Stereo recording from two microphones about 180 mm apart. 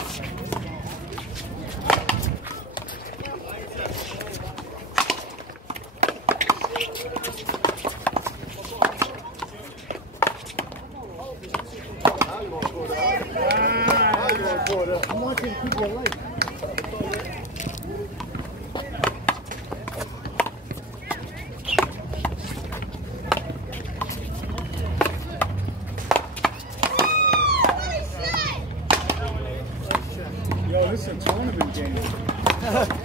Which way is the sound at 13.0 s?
55° right (ahead or behind).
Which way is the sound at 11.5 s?
5° left (ahead or behind).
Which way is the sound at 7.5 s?
60° right (ahead or behind).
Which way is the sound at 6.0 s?
40° right (ahead or behind).